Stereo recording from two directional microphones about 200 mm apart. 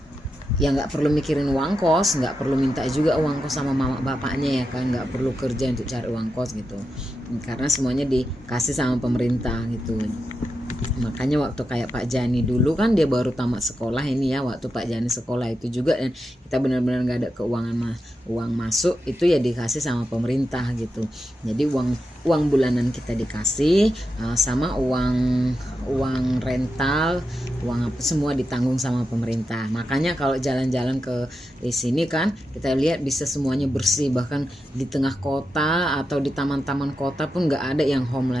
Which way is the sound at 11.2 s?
5° left (ahead or behind).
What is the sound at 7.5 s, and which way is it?
Speech, centre (ahead or behind).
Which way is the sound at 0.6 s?
Centre (ahead or behind).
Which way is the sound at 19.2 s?
Centre (ahead or behind).